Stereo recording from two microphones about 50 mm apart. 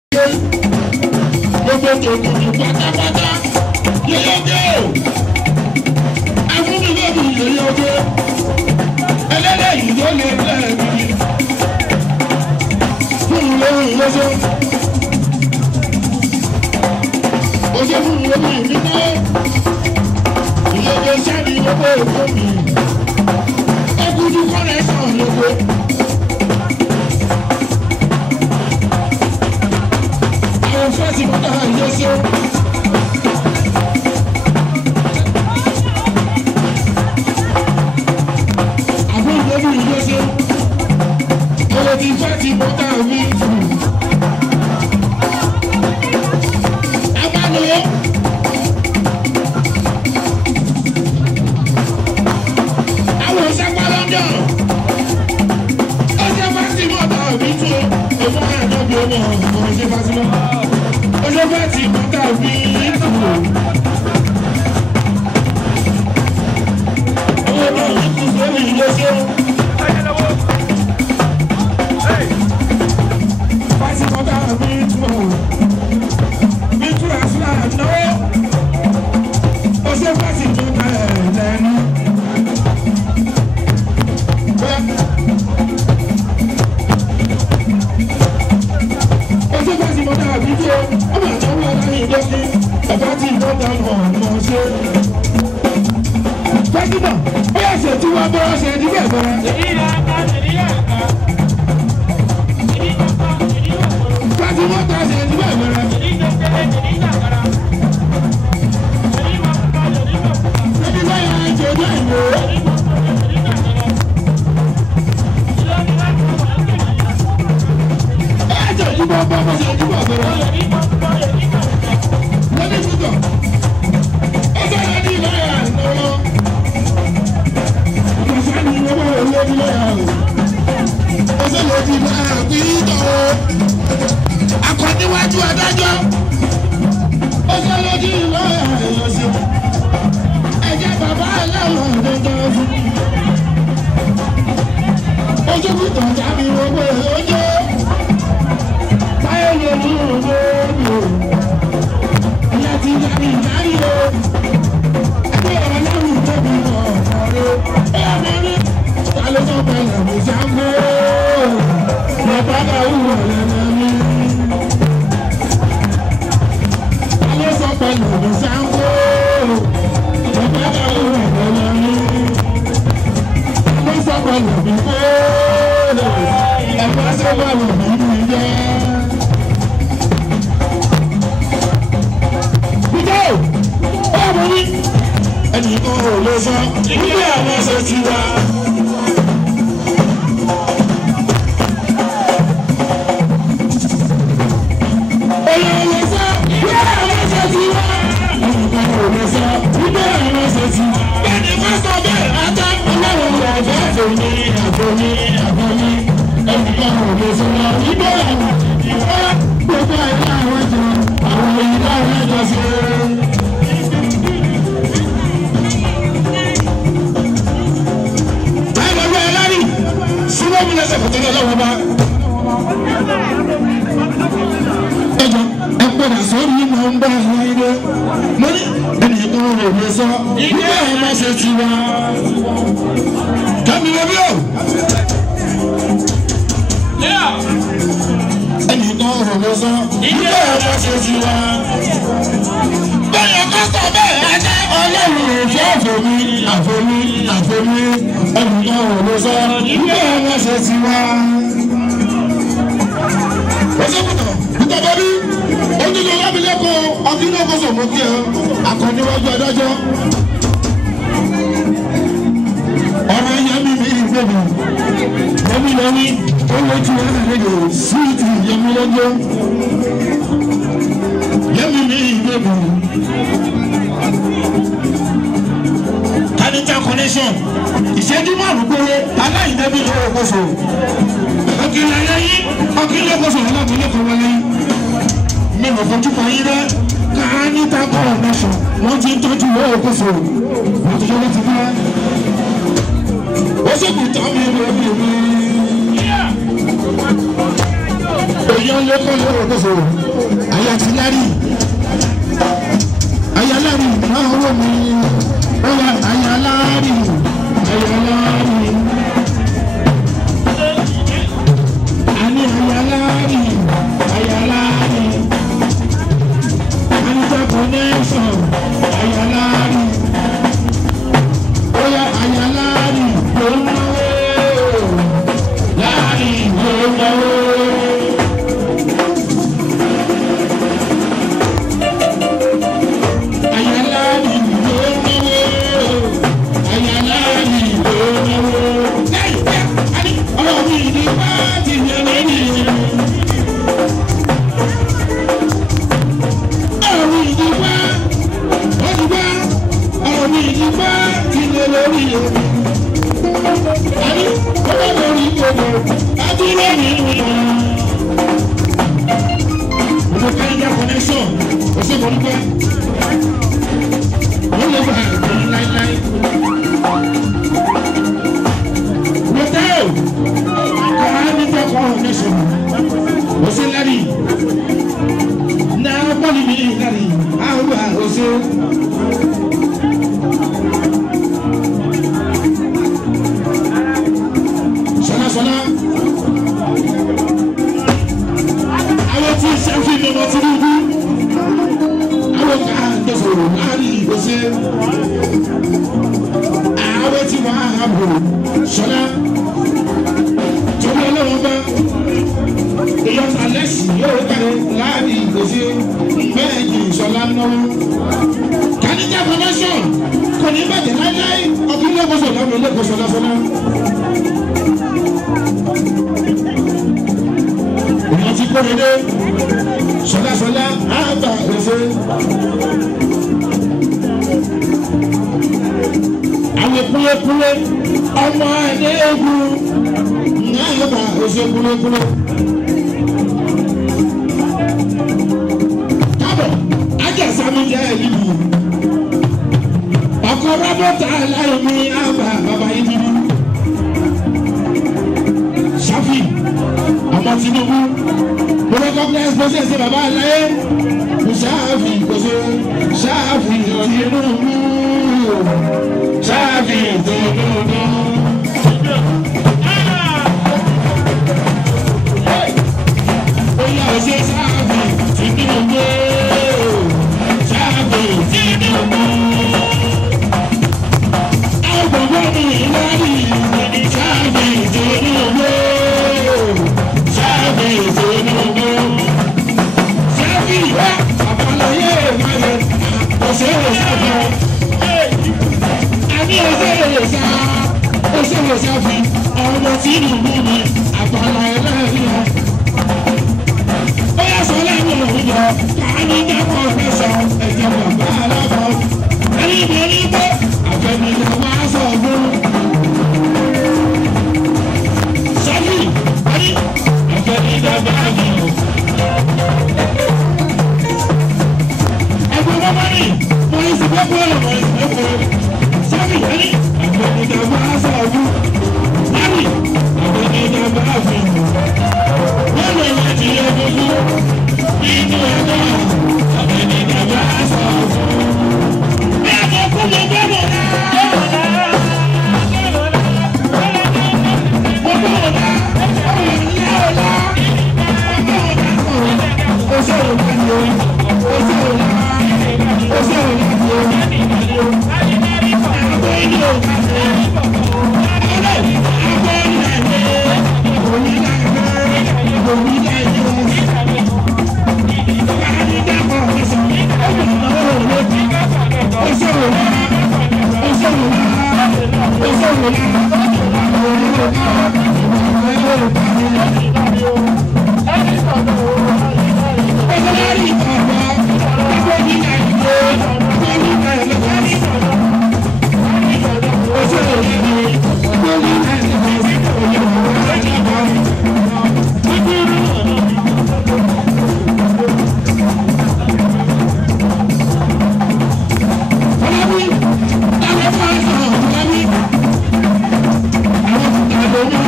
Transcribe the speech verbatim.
Gbogbo tòkùtù pátápátá yóyógé o. Afúnilóbi yóyógé. Ẹlẹ́lẹ́yìn ló lè lẹ́ẹ̀mí. Fún un lóhùn lọ́sọ́. Oṣù fún un lóhùn ìdíná. Ìyókè sáré gbogbo èkó mi. Ẹkúndú kọ́lẹ̀ sàn lóko. Àwọn fẹ́ẹ̀sì bọ́tà àyẹ́sọ́. Àbúrò lórí ìyẹ́sọ́. Owó ti fẹ́ẹ̀sì bọ́tà mi fún. Abáno. Àwọn ìṣàpá lọ́jọ́. Ó jẹ́ fẹ́ẹ̀sì bọ́tà mi fún. Ẹ̀fọ́ àná bí ó mọ̀ ọ́n ṣe fẹ́ẹ̀sì bọ́tà. Ojo fẹ́ẹ̀sì bọ́tà mi fún. Owó náà ń kú sórí ìyẹ́sọ́. Fẹ́ẹ̀sì bọ́tà mi fún. Mi tún àṣà náà. Ojo fẹ́ẹ̀sì bọ́tà ẹ̀ lẹ́nu. Ojo fẹ́ẹ̀sì bọ́tà mi fún. Ọmọ àtọwọ́ aláyé lọ́sí. Bàbá tí ìbọ́tà ọ̀nà ṣe. Fẹ́sìmọ̀, ó yẹ ṣe tí wọ́n bọ́ ṣe ní bẹ̀rẹ̀. Fẹ́sìmọ̀ ta ṣe ní bẹ̀rẹ̀. Ṣébí báyà ń ṣe ní ìwò. Ẹ ṣe tí wọ́n bọ́ ṣe ní bẹ̀rẹ̀. Lọ́dí fúdọ̀, ó sọ̀rọ̀ ní ìlànà lọ́wọ́. Ìgbàsánì lọ́wọ́ olóòdì lọ́yà o. Ó sọ̀rọ̀ di láàbí ìtọ̀ o. Akọ̀níwájú adájọ́. Ó sọ̀rọ̀ di lọ́yà ìyọ̀sẹ̀. Ẹ̀jẹ̀ bàbá aláwọ̀ dandan fún. Ojú kùtọ̀ jáde gbogbo ojú. Táyé lè mú ògbó o. Ìyá ti dàbí ìdárí o. Ẹgbẹ́ ọlọ́run tóbi mọ̀ ọ̀rọ̀. Ẹ ọmọ ní ta ló sọ pẹ̀lẹ́ mo ṣàǹkó. Bàbá náà wúwo lẹ́nu mi. Ta ló sọ pẹ̀lẹ́ mo ṣàǹkó. Bàbá náà wúwo lẹ́nu mi. Ta ló sọ pẹ̀lẹ́ mi kó. Ẹ̀fọ́ sọ pẹ̀lẹ́ mi ní ìjẹ́. Ẹnìkan ò lè sọ ilé àwọn ṣe ti wá. Èèyàn ò lè sọ ilé àwọn ṣe ti wá. Ẹnìkan ò lè sọ ilé àwọn ṣe ti wá. Bẹ́ẹ̀ni wọ́n sọ bẹ́ẹ̀ ata ọlọ́run rẹ̀ fẹ́ fòní àfòní àfòní. Ẹnìkan ò lè sọ ilé àwọn ṣe ti wá. Gbogbo ẹ̀ka àwọn jọ àwọn ìlú àwọn ẹ̀jọ̀ ṣe. Súnmọ́ mi lẹ́sẹ̀ fòtò ní ọlọ́wọ́ bá. Ẹjọ́ ẹ padà sórí ìmọ̀ ń bá àwọn ilé. Mo ní ẹnìkan ò lè sọ ilé ẹ̀ má ṣe ti wá. Kẹ́mi lóbi o. Ẹnìkan ò lè sọ ilé ẹ̀ má ṣe ti wá. Bẹ́ẹ̀ni ká sọ bẹ́ẹ̀ ẹ̀jẹ̀ ọlọ́run ò fẹ́ àfòmí àfòmí àfòmí. Ẹnìkan ò lè sọ ilé ẹ̀ má ṣe ti wá. Ọ̀sẹ̀kùtọ̀ nígbà bọ́bí ojúlọ lábìlẹ́kọ̀ọ́ ọ̀kínlẹ́kọ̀ọ́sọ̀ mọ́ kí ẹ akọ̀níwájú adájọ́. Ọ̀rọ̀ ẹ̀yà mi mi ìgbẹ́bí lọ́mí lọ́mí ó lójú ẹ̀rẹ́dẹ̀ síìtì yẹmí lọ́jọ́. Yẹmí mi ìgbẹ́bí. Kanita connection ìṣẹ́jú márùn-ún péré aláìdẹ́bí lọ́wọ́ kóso. Ọ̀kìnlẹ̀ ayẹyẹ ọ̀kìnlẹ̀ kóso alábìlẹ́kọ̀ọ́ wọlé. Mẹ́wàá fojú kan yín rẹ́ Kanita connection wọ́n ti ń tọ́jú lọ́wọ́ kóso. Wọ́n ti yọ láti fẹ́. Ó sì kù tán mi lórí mi. Oyan lẹ́kọ̀ọ́ lọ́rọ̀ tó sọ̀rọ̀. Àyà ti lárí. Àyà lárí máa wọ̀ mí. Ọ̀yà àyà lárí. Àyà lárí. Àní àyà lárí. Àyà lárí. Àníjà connection. Àyà lárí. Ọ̀yà àyà lárí. Lárí ló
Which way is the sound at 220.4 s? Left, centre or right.
Centre.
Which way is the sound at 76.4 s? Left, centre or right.
Centre.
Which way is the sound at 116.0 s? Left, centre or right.
Centre.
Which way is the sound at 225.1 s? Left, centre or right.
Centre.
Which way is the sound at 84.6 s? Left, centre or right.
Centre.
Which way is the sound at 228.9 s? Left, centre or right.
Centre.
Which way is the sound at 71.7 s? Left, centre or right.
Centre.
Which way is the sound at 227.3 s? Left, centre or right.
Centre.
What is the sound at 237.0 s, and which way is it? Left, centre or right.
Music, centre.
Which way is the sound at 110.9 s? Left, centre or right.
Centre.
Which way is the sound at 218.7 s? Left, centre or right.
Centre.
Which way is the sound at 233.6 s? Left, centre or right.
Centre.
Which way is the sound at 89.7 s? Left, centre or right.
Centre.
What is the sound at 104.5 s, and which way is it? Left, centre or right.
Music, centre.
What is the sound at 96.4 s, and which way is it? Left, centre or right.
Music, centre.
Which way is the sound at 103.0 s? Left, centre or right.
Centre.